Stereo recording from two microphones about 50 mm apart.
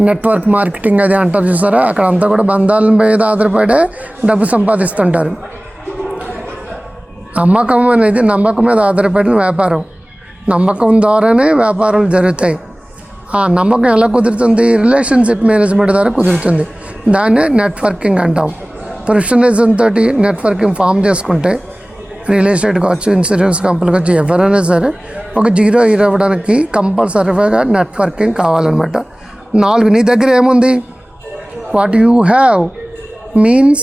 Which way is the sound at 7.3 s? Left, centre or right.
Right.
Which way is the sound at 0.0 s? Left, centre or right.
Right.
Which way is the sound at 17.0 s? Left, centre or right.
Right.